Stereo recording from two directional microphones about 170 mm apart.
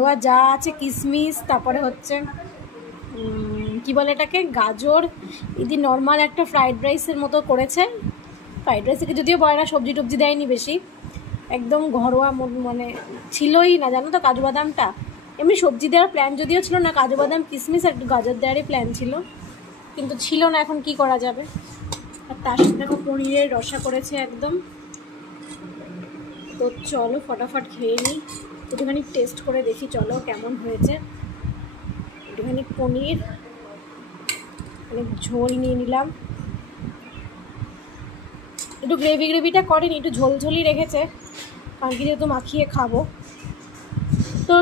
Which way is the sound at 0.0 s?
40° left (ahead or behind).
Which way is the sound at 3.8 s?
40° left (ahead or behind).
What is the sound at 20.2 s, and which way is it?
A woman's voice, 25° left (ahead or behind).